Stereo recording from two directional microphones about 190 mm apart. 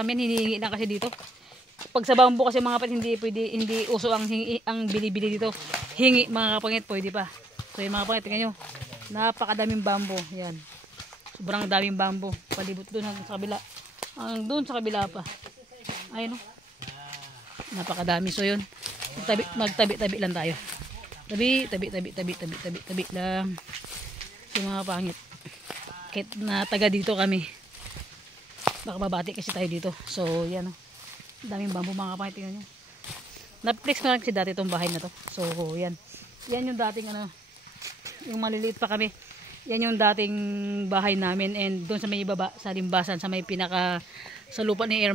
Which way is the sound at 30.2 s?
20° right (ahead or behind).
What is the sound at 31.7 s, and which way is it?
Speech, 20° right (ahead or behind).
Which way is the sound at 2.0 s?
Centre (ahead or behind).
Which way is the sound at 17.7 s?
15° right (ahead or behind).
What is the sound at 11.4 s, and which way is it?
Speech, 5° right (ahead or behind).